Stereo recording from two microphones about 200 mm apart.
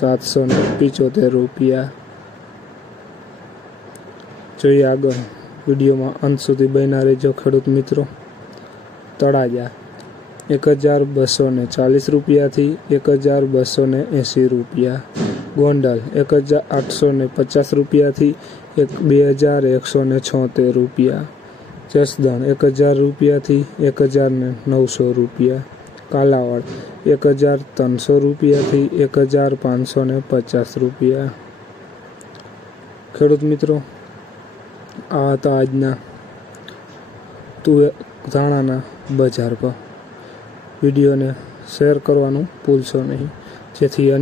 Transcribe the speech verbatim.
સાતસો ને પિચોતેર રૂપિયા। જોઈએ આગળ, વિડીયોમાં અંત સુધી બન્યા રહેજો ખેડૂત મિત્રો। તળાજા એક હજાર બસો ને ચાલીસ રૂપિયાથી એક હજાર બસો ને એંસી રૂપિયા। ગોંડલ એક હજાર આઠસો ને પચાસ રૂપિયાથી એક બે હજાર એકસો ને છોતેર રૂપિયા। જસદણ એક હજાર રૂપિયાથી એક હજાર ને નવસો રૂપિયા। કાલાવાડ એક હજાર ત્રણસો રૂપિયાથી એક હજાર પાંચસો ને પચાસ રૂપિયા। ખેડૂત મિત્રો, આ હતા આજના તુવેર ધાણાના બજાર ભાવ। વિડીયોને શેર કરવાનું ભૂલશો નહીં, જેથી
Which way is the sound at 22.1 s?
25° left (ahead or behind).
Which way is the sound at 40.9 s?
35° left (ahead or behind).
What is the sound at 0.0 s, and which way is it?
Speech, 30° left (ahead or behind).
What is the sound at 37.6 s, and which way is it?
Speech, 35° left (ahead or behind).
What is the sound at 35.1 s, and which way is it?
Speech, 35° left (ahead or behind).